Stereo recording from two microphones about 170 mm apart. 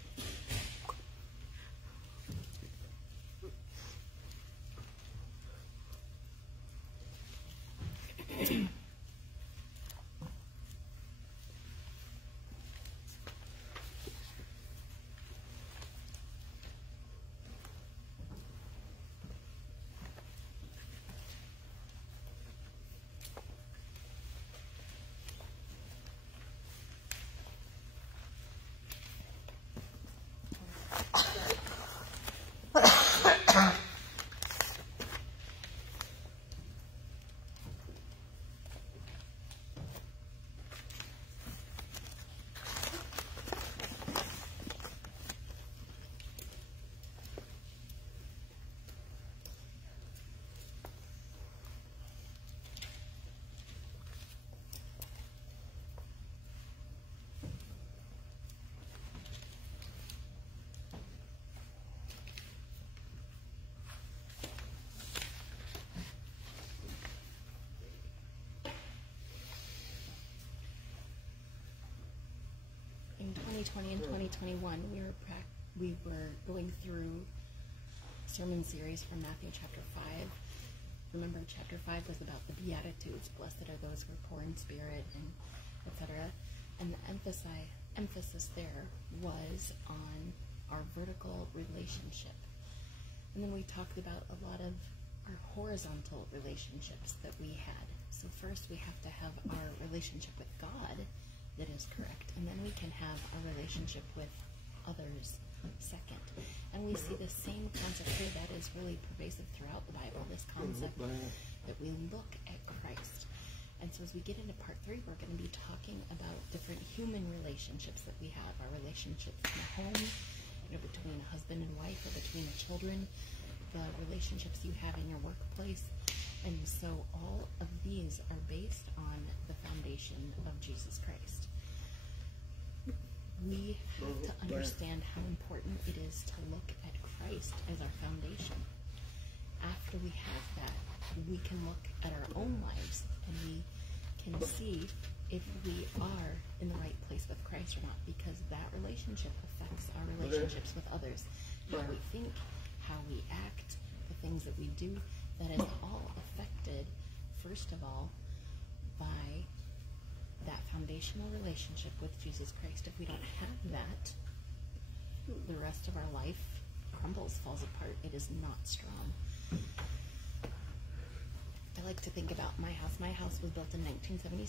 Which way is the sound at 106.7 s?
50° left (ahead or behind).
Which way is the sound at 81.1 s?
50° left (ahead or behind).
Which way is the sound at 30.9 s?
20° left (ahead or behind).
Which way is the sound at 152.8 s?
50° left (ahead or behind).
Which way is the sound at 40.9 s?
15° left (ahead or behind).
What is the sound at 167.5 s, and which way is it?
Speech, 50° left (ahead or behind).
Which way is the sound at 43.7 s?
15° left (ahead or behind).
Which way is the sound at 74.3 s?
50° left (ahead or behind).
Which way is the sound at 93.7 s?
50° left (ahead or behind).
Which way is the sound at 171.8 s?
50° left (ahead or behind).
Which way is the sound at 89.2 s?
50° left (ahead or behind).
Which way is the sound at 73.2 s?
50° left (ahead or behind).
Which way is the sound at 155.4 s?
50° left (ahead or behind).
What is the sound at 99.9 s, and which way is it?
Speech, 50° left (ahead or behind).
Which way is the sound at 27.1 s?
10° right (ahead or behind).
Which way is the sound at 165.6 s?
50° left (ahead or behind).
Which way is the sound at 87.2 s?
50° left (ahead or behind).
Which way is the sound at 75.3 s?
45° left (ahead or behind).